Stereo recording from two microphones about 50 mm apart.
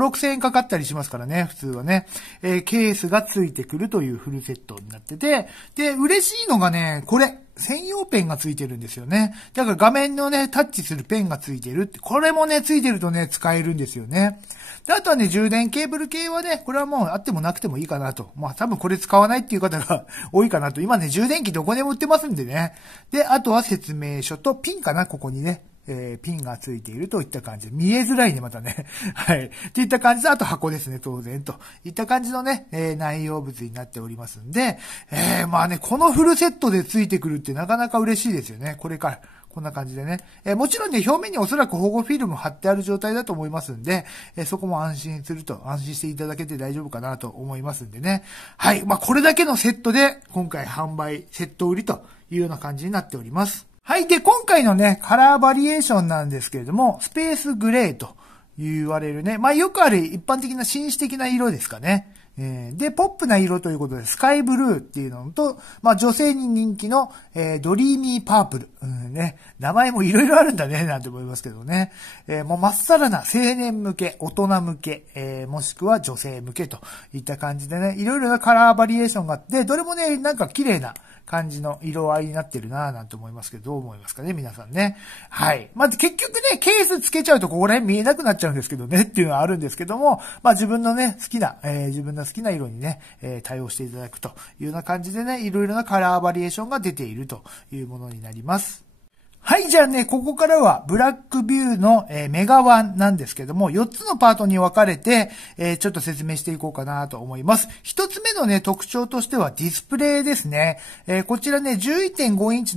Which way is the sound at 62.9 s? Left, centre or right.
Left.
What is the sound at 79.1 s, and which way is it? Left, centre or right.
Speech, left.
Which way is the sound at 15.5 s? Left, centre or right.
Centre.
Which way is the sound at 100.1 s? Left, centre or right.
Left.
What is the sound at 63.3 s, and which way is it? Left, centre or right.
Speech, left.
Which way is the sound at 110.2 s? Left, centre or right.
Left.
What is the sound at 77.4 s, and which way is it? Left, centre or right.
Speech, left.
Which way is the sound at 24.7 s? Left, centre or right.
Left.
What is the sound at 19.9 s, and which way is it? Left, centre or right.
Speech, left.